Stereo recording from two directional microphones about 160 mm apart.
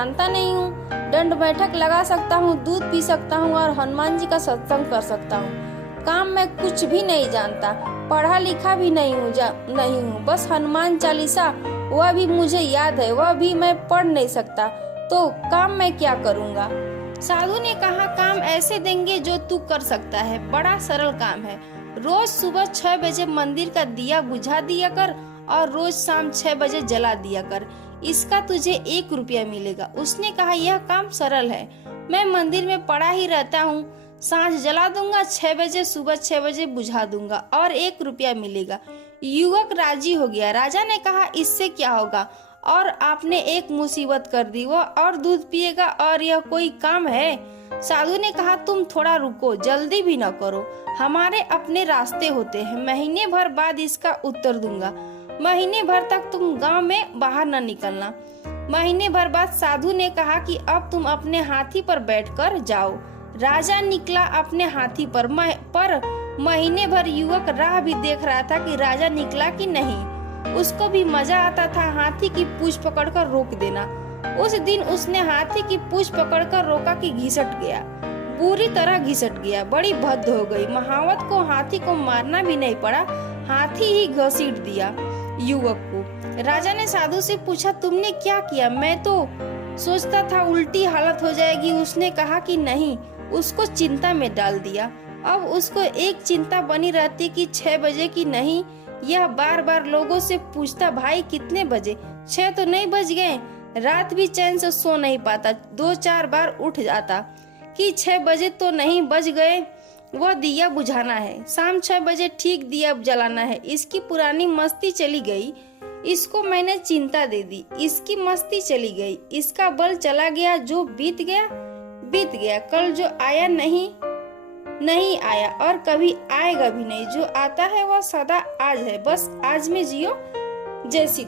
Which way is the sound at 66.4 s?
45° right (ahead or behind).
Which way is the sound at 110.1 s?
50° right (ahead or behind).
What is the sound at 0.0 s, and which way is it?
Speech, 20° right (ahead or behind).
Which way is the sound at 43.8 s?
40° right (ahead or behind).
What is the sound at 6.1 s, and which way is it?
Speech, 20° right (ahead or behind).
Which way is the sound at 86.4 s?
45° right (ahead or behind).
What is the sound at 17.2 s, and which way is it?
A woman's voice, 40° right (ahead or behind).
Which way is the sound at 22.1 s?
40° right (ahead or behind).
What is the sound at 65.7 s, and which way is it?
Music, 45° right (ahead or behind).